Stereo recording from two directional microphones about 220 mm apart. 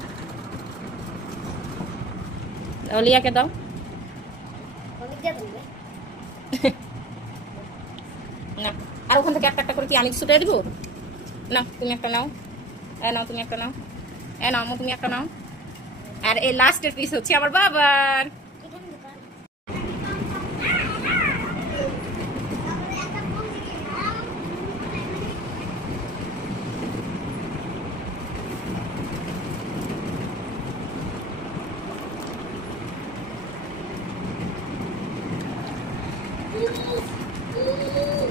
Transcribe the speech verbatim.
ওলিয়াকে দাও। না আর ওখান থেকে একটা একটা করে কি আমি ছুটে দিব না, তুমি একটা নাও, এ নাও তুমি একটা নাও, এ নাও তুমি একটা নাও। আর এই লাস্টের পিস হচ্ছে আমার বাবার।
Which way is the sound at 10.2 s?
55° left (ahead or behind).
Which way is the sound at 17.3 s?
10° left (ahead or behind).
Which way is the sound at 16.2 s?
5° left (ahead or behind).